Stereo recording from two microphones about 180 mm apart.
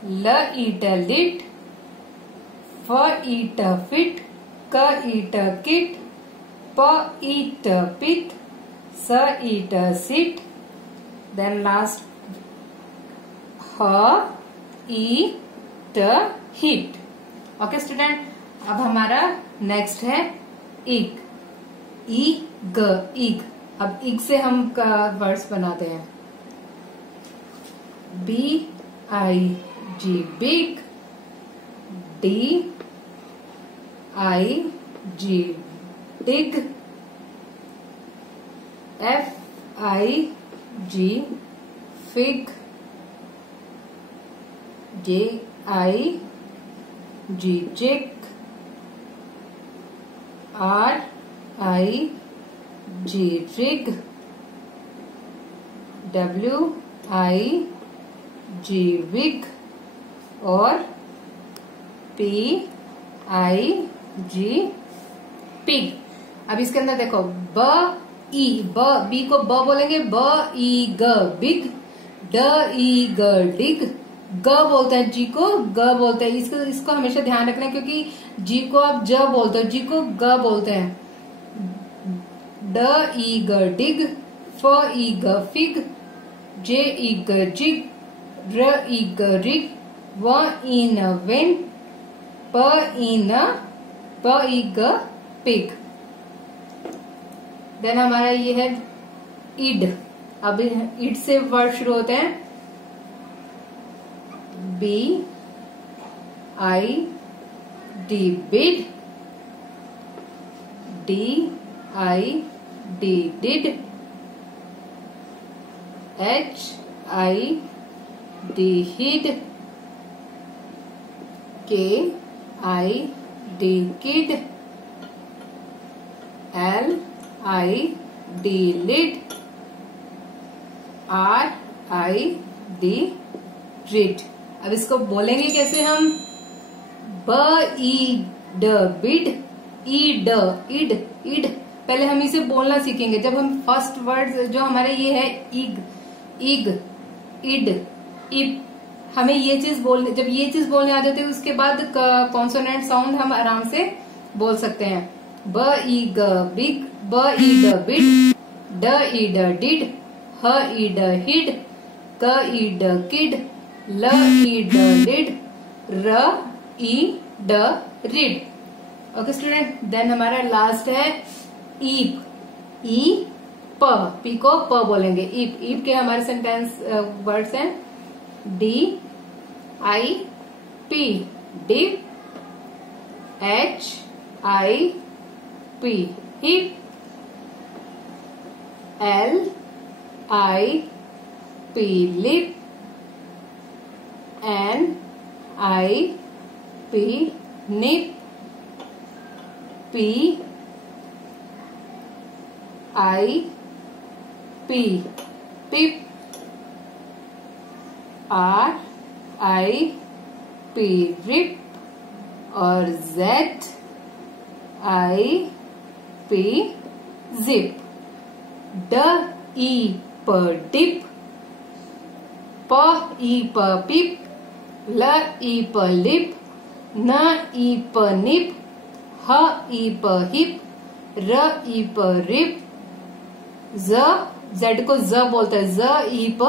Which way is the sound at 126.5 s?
20° left (ahead or behind).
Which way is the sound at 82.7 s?
30° left (ahead or behind).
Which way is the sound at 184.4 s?
30° left (ahead or behind).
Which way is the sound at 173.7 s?
25° left (ahead or behind).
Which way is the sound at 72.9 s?
30° left (ahead or behind).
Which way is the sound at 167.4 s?
30° left (ahead or behind).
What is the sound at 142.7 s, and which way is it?
A woman's voice, centre (ahead or behind).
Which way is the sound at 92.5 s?
35° left (ahead or behind).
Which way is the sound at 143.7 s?
35° left (ahead or behind).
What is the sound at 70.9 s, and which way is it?
Speech, 30° left (ahead or behind).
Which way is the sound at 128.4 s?
25° left (ahead or behind).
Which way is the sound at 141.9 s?
30° left (ahead or behind).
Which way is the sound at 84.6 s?
30° left (ahead or behind).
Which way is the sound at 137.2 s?
30° left (ahead or behind).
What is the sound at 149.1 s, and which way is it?
A woman's voice, 30° left (ahead or behind).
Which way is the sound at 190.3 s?
25° left (ahead or behind).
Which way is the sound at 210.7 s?
25° left (ahead or behind).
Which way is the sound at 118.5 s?
25° left (ahead or behind).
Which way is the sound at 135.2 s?
30° left (ahead or behind).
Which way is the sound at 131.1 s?
25° left (ahead or behind).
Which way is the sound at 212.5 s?
25° left (ahead or behind).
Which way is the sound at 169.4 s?
30° left (ahead or behind).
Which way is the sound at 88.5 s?
35° left (ahead or behind).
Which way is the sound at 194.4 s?
25° left (ahead or behind).